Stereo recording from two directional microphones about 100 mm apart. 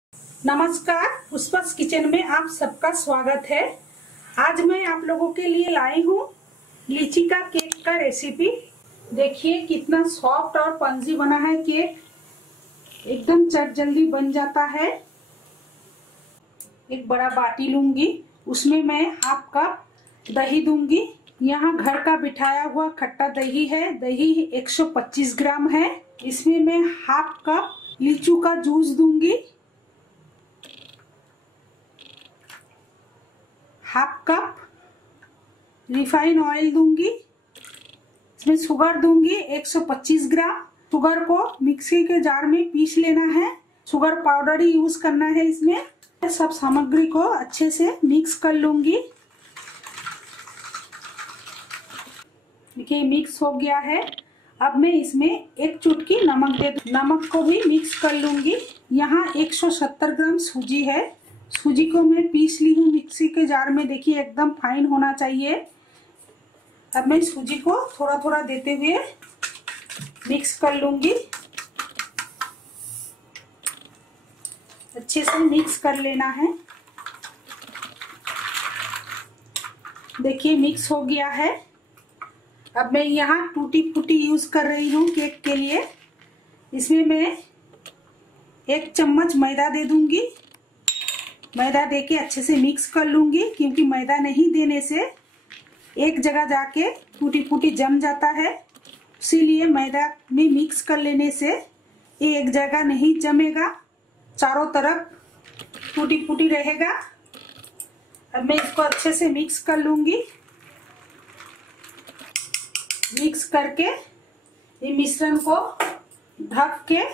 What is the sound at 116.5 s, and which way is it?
A woman's voice, 35° left (ahead or behind).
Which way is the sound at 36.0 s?
40° left (ahead or behind).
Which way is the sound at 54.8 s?
50° left (ahead or behind).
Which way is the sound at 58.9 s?
40° left (ahead or behind).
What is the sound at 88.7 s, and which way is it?
Speech, 30° left (ahead or behind).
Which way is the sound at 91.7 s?
35° left (ahead or behind).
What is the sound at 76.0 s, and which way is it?
Speech, 40° left (ahead or behind).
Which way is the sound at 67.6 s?
30° left (ahead or behind).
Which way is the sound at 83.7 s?
30° left (ahead or behind).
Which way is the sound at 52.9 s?
45° left (ahead or behind).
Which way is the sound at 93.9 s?
30° left (ahead or behind).